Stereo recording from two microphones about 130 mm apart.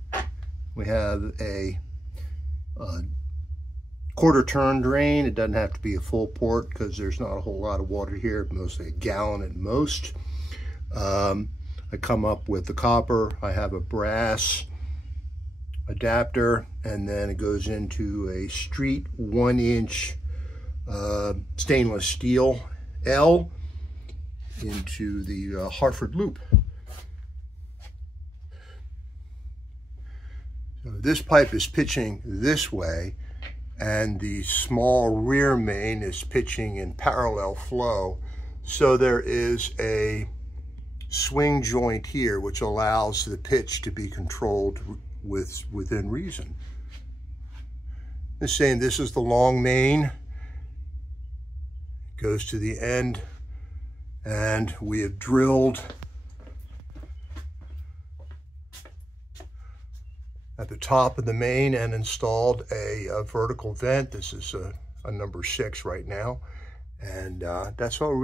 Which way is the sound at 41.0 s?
25° left (ahead or behind).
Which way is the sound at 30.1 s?
Centre (ahead or behind).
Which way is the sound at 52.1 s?
5° left (ahead or behind).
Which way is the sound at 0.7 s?
5° left (ahead or behind).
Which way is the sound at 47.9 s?
5° left (ahead or behind).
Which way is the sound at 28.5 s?
Centre (ahead or behind).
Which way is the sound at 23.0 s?
5° left (ahead or behind).